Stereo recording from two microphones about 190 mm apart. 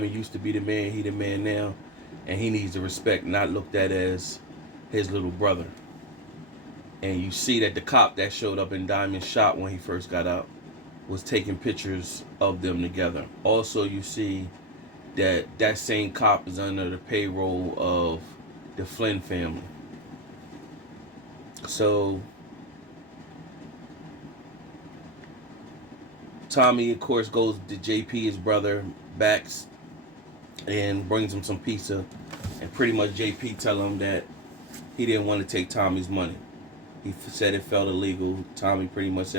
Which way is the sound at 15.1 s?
70° right (ahead or behind).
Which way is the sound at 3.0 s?
60° right (ahead or behind).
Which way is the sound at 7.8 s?
60° right (ahead or behind).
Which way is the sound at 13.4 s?
70° right (ahead or behind).